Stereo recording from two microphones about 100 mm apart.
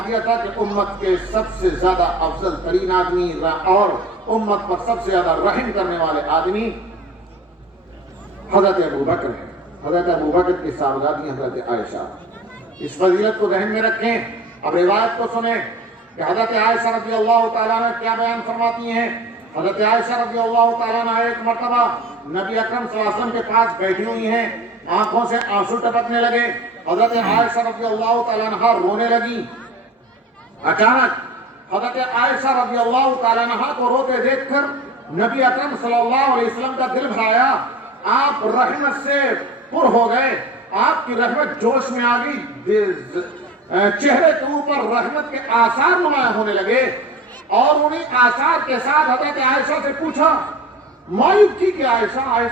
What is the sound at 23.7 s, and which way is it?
A man's voice, 15° right (ahead or behind).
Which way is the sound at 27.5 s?
15° right (ahead or behind).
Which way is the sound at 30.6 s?
15° right (ahead or behind).